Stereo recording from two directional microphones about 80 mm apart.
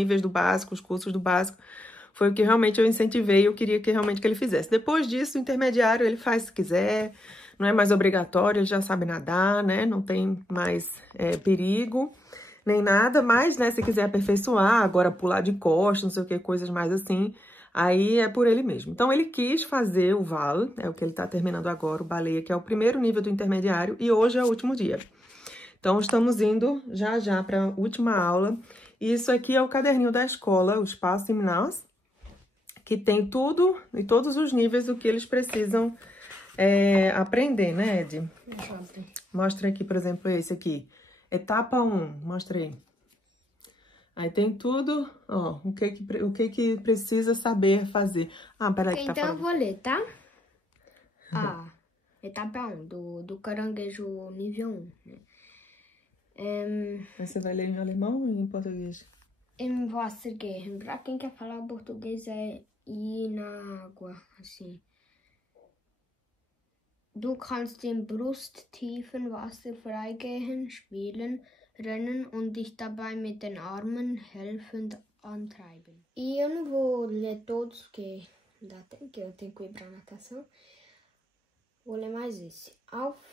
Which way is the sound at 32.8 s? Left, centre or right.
Left.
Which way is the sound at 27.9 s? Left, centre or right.
Left.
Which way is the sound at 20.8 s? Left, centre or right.
Left.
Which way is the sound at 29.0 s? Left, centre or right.
Centre.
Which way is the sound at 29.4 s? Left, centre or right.
Left.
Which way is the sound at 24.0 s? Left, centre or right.
Centre.